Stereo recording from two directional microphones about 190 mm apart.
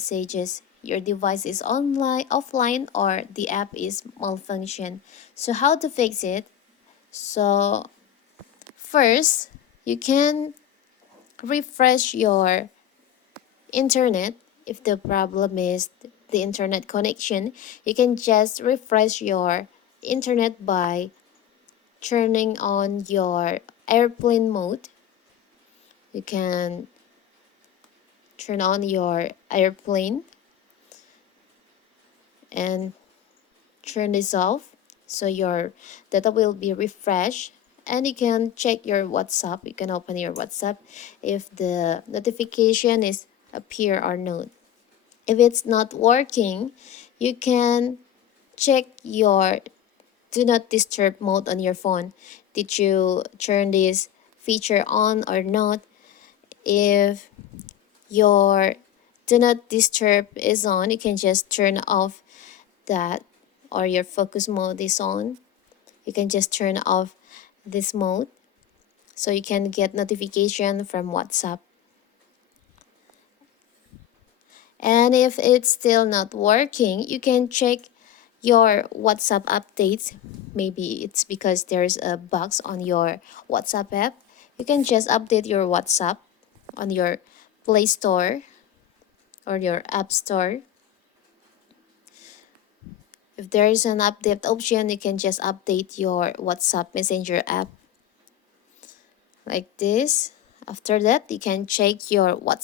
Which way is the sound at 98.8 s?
40° left (ahead or behind).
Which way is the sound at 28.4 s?
40° left (ahead or behind).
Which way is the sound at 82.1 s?
40° left (ahead or behind).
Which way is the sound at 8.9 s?
45° left (ahead or behind).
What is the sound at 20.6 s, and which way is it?
A woman's voice, 40° left (ahead or behind).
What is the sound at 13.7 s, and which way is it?
A woman's voice, 40° left (ahead or behind).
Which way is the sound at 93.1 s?
40° left (ahead or behind).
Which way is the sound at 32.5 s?
40° left (ahead or behind).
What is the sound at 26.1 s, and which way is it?
Speech, 45° left (ahead or behind).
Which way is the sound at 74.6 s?
45° left (ahead or behind).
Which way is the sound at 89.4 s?
40° left (ahead or behind).